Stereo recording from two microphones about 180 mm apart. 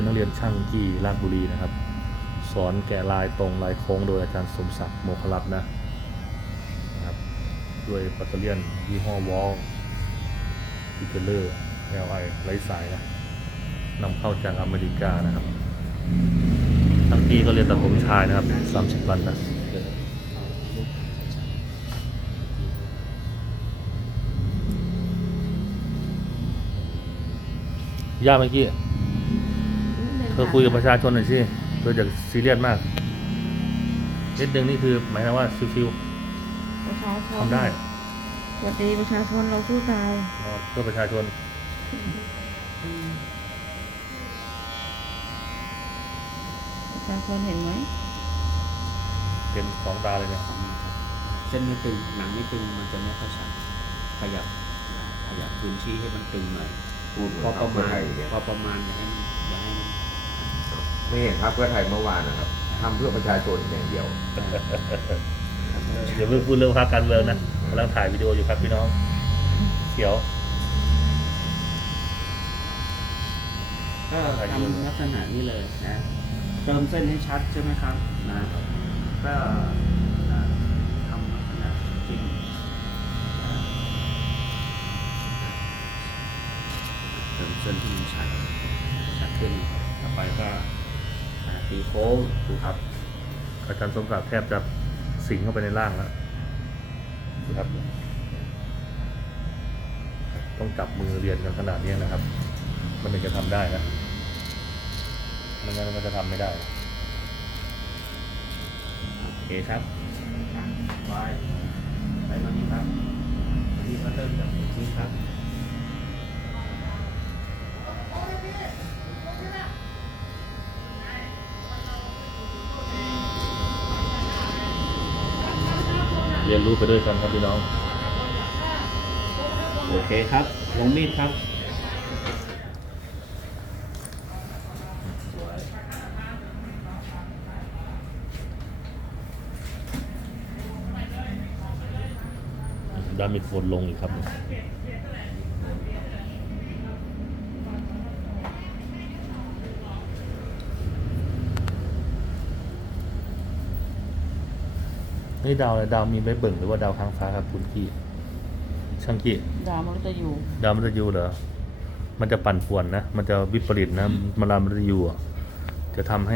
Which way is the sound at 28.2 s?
25° right (ahead or behind).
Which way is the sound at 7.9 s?
20° right (ahead or behind).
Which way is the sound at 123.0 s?
20° right (ahead or behind).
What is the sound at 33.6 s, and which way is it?
Mains hum, 5° right (ahead or behind).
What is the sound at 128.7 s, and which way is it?
Electric shaver, 10° right (ahead or behind).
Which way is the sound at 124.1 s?
5° right (ahead or behind).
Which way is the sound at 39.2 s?
15° right (ahead or behind).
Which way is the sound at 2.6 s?
25° right (ahead or behind).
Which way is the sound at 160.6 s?
20° left (ahead or behind).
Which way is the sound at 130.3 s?
60° right (ahead or behind).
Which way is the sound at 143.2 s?
35° right (ahead or behind).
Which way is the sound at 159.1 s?
25° left (ahead or behind).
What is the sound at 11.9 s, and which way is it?
Speech, 25° right (ahead or behind).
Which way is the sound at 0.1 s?
20° right (ahead or behind).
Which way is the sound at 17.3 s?
5° right (ahead or behind).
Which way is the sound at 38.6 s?
25° right (ahead or behind).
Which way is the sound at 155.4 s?
20° left (ahead or behind).